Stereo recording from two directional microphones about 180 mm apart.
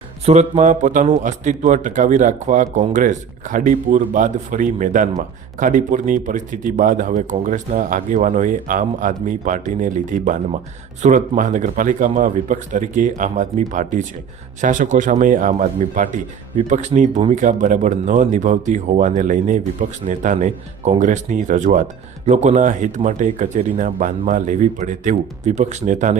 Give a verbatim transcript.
સુરતમાં પોતાનું અસ્તિત્વ ટકાવી રાખવા કોંગ્રેસ ખાડીપુર બાદ ફરી મેદાનમાં. ખાડીપુરની પરિસ્થિતિ બાદ હવે કોંગ્રેસના આગેવાનોએ આમ આદમી પાર્ટીને લીધી બાનમાં. સુરત મહાનગરપાલિકામાં વિપક્ષ તરીકે આમ આદમી પાર્ટી છે. શાસકો સામે આમ આદમી પાર્ટી વિપક્ષની ભૂમિકા બરાબર ન નિભાવતી હોવાને લઈને વિપક્ષ નેતાને કોંગ્રેસની રજૂઆત. લોકોના હિત માટે કચેરીના બાનમાં લેવી પડે તેવું વિપક્ષ નેતાને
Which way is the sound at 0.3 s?
35° right (ahead or behind).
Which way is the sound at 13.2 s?
45° right (ahead or behind).